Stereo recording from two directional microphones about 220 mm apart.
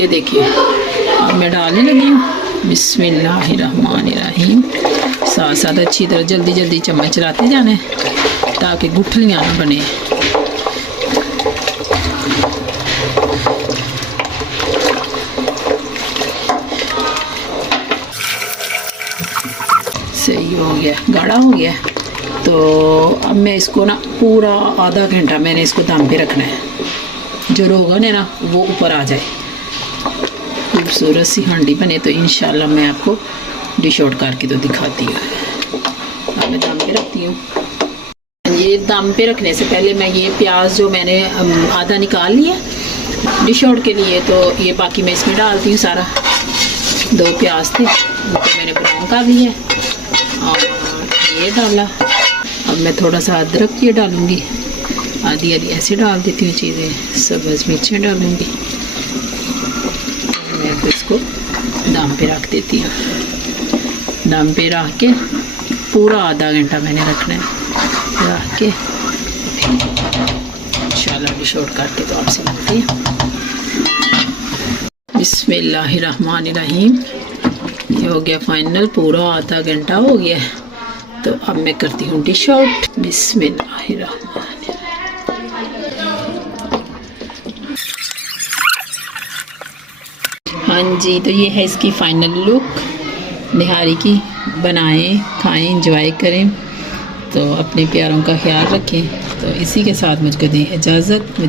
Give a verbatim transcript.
ये देखिए अब मैं डालने लगी हूँ। बिस्मिल्लाहिर्रहमानिर्रहीम। साथ साथ अच्छी तरह जल्दी जल्दी चम्मच चलाते जाने ताकि गुठलियाँ ना बने। सही हो गया, गाढ़ा हो गया। तो अब मैं इसको ना पूरा आधा घंटा मैंने इसको दम पे रखना है, जो रोगन है ना वो ऊपर आ जाए। खूबसूरत सी हांडी बने तो इंशाल्लाह मैं आपको डिश आउट करके तो दिखाती हूँ। अब मैं दम पे रखती हूँ। ये दम पे रखने से पहले मैं ये प्याज जो मैंने आधा निकाल लिया डिश आउट के लिए, तो ये बाकी मैं इसमें डालती हूँ सारा। दो प्याज थे उनको मैंने ब्राउन कर लिया और ये डाला। अब मैं थोड़ा सा अदरक ये डालूँगी, आधी आधी ऐसे डाल देती हूँ चीज़ें। सब्ज़ मिर्चें डालूँगी। मैं तो इसको दम पे रख देती हूँ। दम पे रख के पूरा आधा घंटा मैंने रखना है। रख के इंशाल्लाह डिश आउट करके तो आपसे मिलती है। बिस्मिल्लाहिर्रहमानिर्रहीम। ये हो गया फाइनल, पूरा आधा घंटा हो गया। तो अब मैं करती हूँ डिश आउट। बिस्मिल्लाहिर्रहमानिर्रहीम। हाँ जी, तो ये है इसकी फाइनल लुक निहारी की। बनाएं, खाएं, एंजॉय करें। तो अपने प्यारों का ख्याल रखें। तो इसी के साथ मुझको दें इजाज़त।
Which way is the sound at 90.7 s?
35° right (ahead or behind).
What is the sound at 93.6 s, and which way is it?
Speech, 35° right (ahead or behind).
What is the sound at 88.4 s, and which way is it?
Squeak, 5° right (ahead or behind).